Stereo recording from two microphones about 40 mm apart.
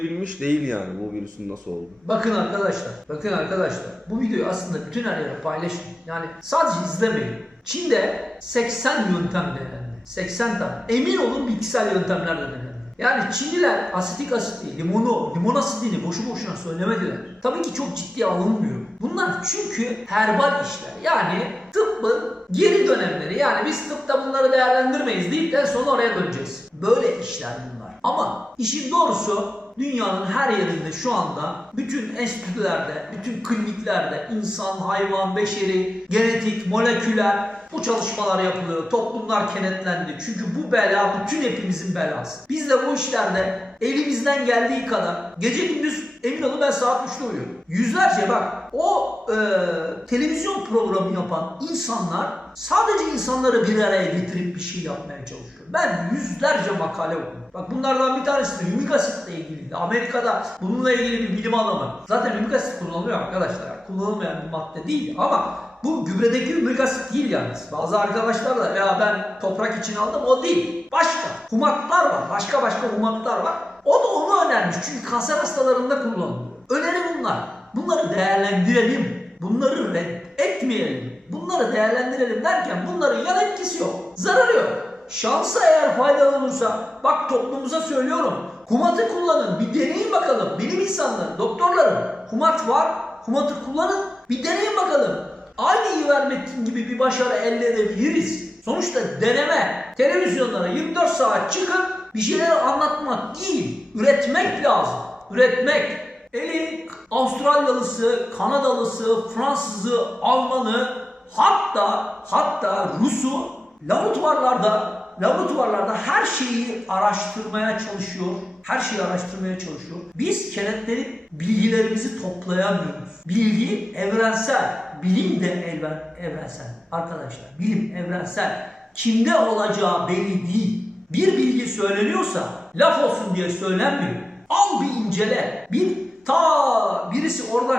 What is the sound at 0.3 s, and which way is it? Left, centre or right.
Speech, right.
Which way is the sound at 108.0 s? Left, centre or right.
Centre.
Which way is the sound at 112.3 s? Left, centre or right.
Centre.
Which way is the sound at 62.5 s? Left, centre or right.
Centre.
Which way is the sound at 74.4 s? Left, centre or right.
Centre.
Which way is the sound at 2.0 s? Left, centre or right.
Centre.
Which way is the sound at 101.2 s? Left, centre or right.
Centre.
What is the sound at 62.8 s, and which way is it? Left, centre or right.
A man's voice, centre.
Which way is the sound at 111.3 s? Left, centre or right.
Centre.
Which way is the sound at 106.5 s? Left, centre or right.
Centre.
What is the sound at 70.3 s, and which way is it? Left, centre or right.
A man's voice, centre.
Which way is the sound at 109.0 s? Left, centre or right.
Centre.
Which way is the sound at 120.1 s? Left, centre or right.
Centre.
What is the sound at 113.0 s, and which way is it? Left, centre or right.
Speech, centre.